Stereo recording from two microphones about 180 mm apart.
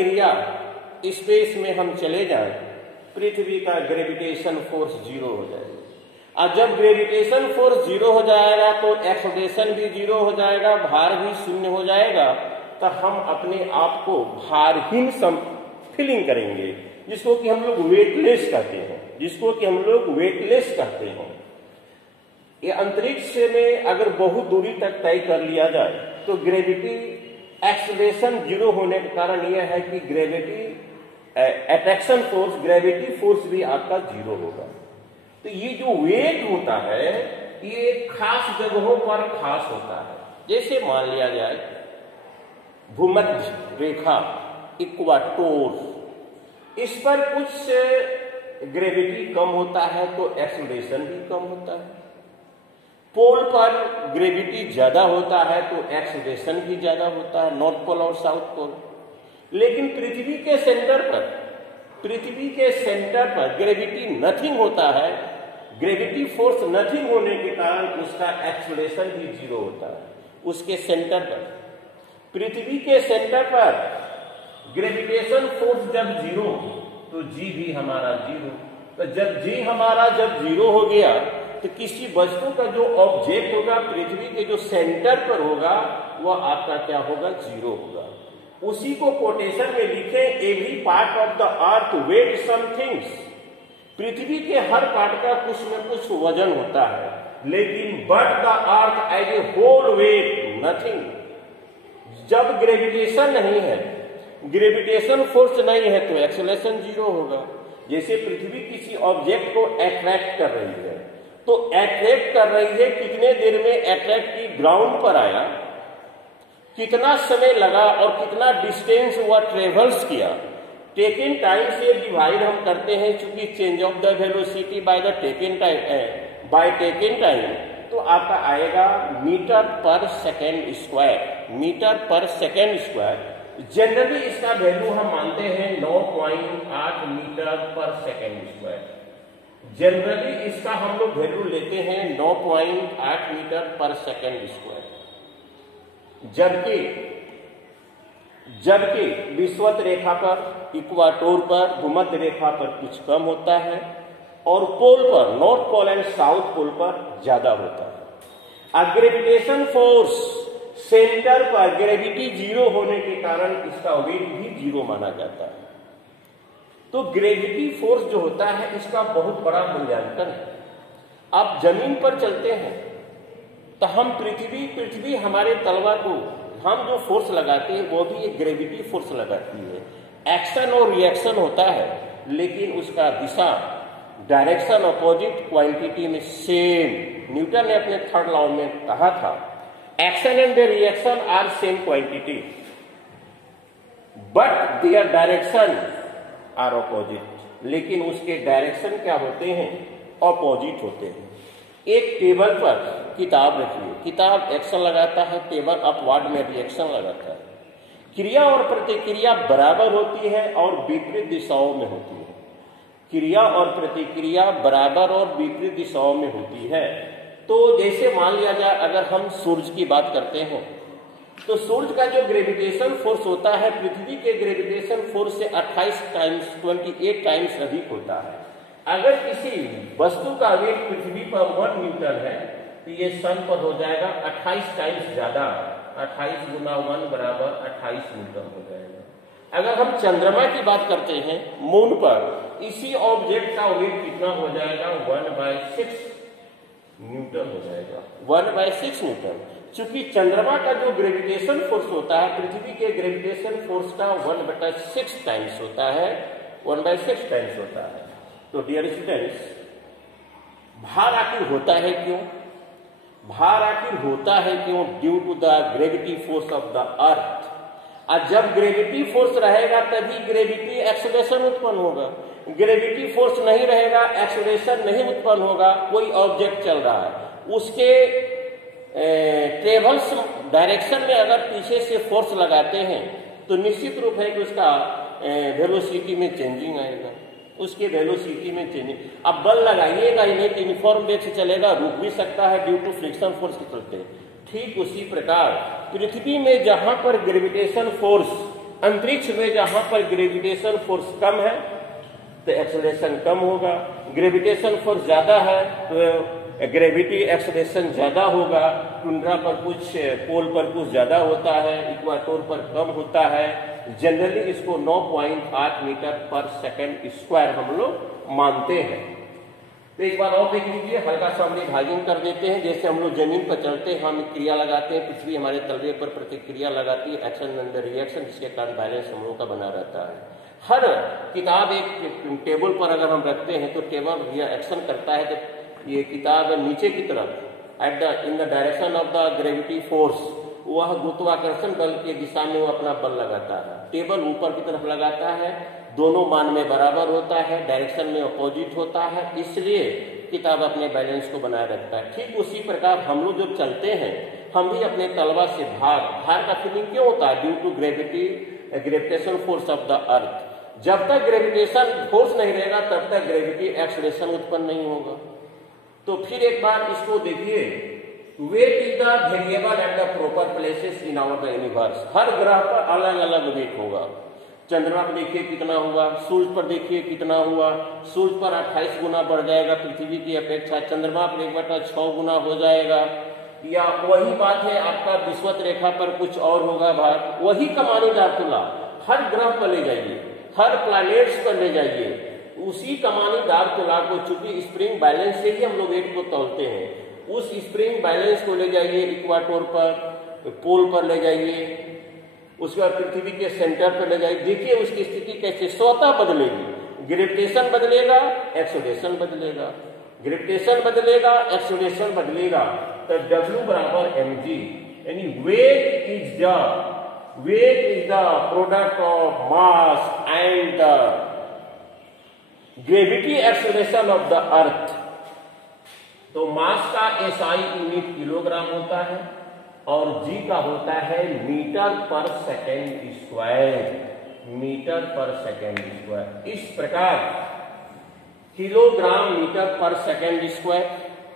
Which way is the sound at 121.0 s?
30° right (ahead or behind).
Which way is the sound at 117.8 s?
35° right (ahead or behind).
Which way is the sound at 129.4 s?
35° right (ahead or behind).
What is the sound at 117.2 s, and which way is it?
A woman's voice, 55° right (ahead or behind).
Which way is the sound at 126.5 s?
35° right (ahead or behind).